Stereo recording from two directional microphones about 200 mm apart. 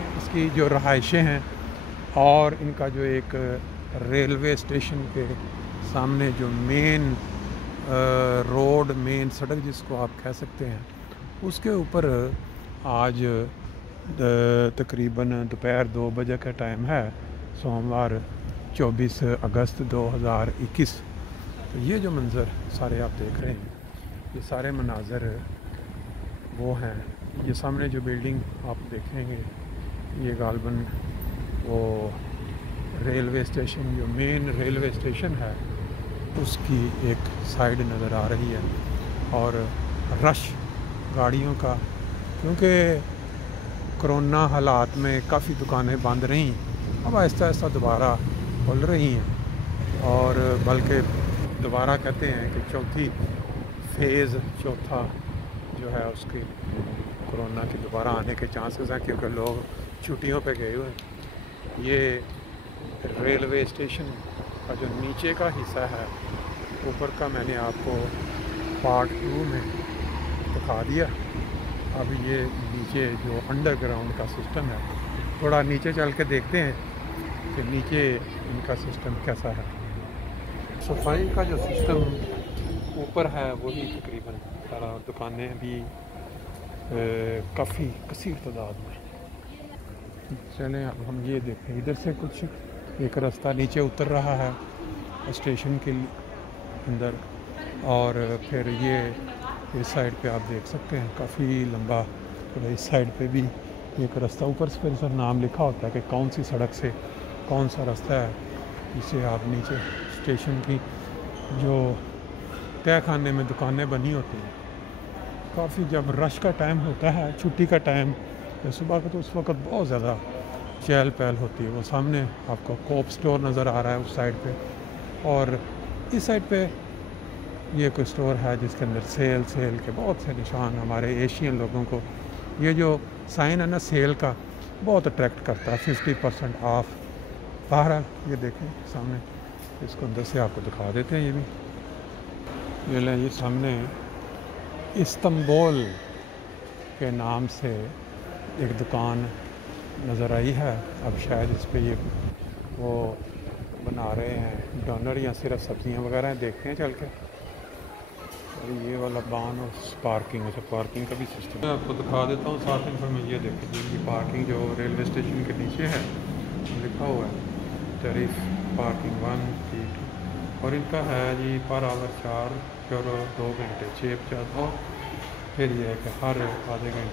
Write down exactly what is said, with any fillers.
इसकी जो रहायशें हैं और इनका जो एक रेलवे स्टेशन के सामने जो मेन रोड, मेन सड़क जिसको आप कह सकते हैं, उसके ऊपर आज तकरीबन दोपहर दो बजे का टाइम है, सोमवार चौबीस अगस्त दो हज़ार इक्कीस। तो ये जो मंज़र सारे आप देख रहे हैं, ये सारे मनाज़र वो हैं। ये सामने जो बिल्डिंग आप देखेंगे, ये गालबन वो रेलवे स्टेशन, जो मेन रेलवे स्टेशन है, उसकी एक साइड नज़र आ रही है। और रश गाड़ियों का, क्योंकि कोरोना हालात में काफ़ी दुकानें बंद रहीं, अब आहिस्ता आहिस्ता दोबारा खुल रही हैं। और बल्कि दोबारा कहते हैं कि चौथी फेज़, चौथा जो है उसके कोरोना के दोबारा आने के चांसेस हैं, क्योंकि लोग छुट्टियों पे गए हुए हैं। ये रेलवे स्टेशन का जो नीचे का हिस्सा है, ऊपर का मैंने आपको पार्ट टू में दिखा दिया। अब ये नीचे जो अंडरग्राउंड का सिस्टम है, थोड़ा नीचे चल के देखते हैं कि नीचे इनका सिस्टम कैसा है। सफाई का जो सिस्टम ऊपर है वही तकरीबन सारा, दुकानें भी काफ़ी कसीर तादाद में। चलें अब हम ये देखें, इधर से कुछ एक रास्ता नीचे उतर रहा है स्टेशन के अंदर, और फिर ये इस साइड पे आप देख सकते हैं काफ़ी लंबा, तो इस साइड पे भी एक रास्ता, ऊपर से फिर सर नाम लिखा होता है कि कौन सी सड़क से कौन सा रास्ता है, जिसे आप नीचे स्टेशन की जो तय खाने में दुकानें बनी होती हैं, काफ़ी जब रश का टाइम होता है, छुट्टी का टाइम या सुबह का, तो उस वक्त बहुत ज़्यादा चहल पहल होती है। वो सामने आपको कोप स्टोर नज़र आ रहा है उस साइड पे, और इस साइड पे ये कोई स्टोर है जिसके अंदर सेल सेल के बहुत से निशान, हमारे एशियन लोगों को ये जो साइन है ना सेल का, बहुत अट्रैक्ट करता है, फिफ्टी परसेंट ऑफ। बहरहाल ये देखें सामने, इसको अंदर से आपको दिखा देते हैं। ये भी ये लें, ये सामने इस्तांबुल के नाम से एक दुकान नज़र आई है। अब शायद इस पे ये वो बना रहे हैं डोनर या सिर्फ सब्ज़ियाँ वगैरह, देखते हैं चल के। और ये वाला बान और पार्किंग, अच्छा पार्किंग का भी सिस्टम मैं आपको दिखा देता हूँ साथ में। ये देखिए, ये पार्किंग जो रेलवे स्टेशन के नीचे है लिखा हुआ है tariff parking one three to, और इनका है जी पर आवर चार और दो घंटे छः पचास, और फिर ये है कि हर आधे घंटे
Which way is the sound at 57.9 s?
20° left (ahead or behind).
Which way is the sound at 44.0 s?
15° left (ahead or behind).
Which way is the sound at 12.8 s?
30° left (ahead or behind).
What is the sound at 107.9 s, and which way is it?
Speech, 25° left (ahead or behind).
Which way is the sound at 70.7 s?
15° left (ahead or behind).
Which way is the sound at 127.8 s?
15° left (ahead or behind).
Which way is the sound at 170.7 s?
5° left (ahead or behind).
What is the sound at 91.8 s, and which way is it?
Speech, 10° left (ahead or behind).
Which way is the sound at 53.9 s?
20° left (ahead or behind).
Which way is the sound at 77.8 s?
25° left (ahead or behind).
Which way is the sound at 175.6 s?
5° left (ahead or behind).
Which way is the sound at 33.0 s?
20° left (ahead or behind).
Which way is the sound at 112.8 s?
25° left (ahead or behind).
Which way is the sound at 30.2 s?
20° left (ahead or behind).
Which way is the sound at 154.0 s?
15° left (ahead or behind).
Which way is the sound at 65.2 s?
25° left (ahead or behind).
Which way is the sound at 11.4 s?
10° left (ahead or behind).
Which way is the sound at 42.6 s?
25° left (ahead or behind).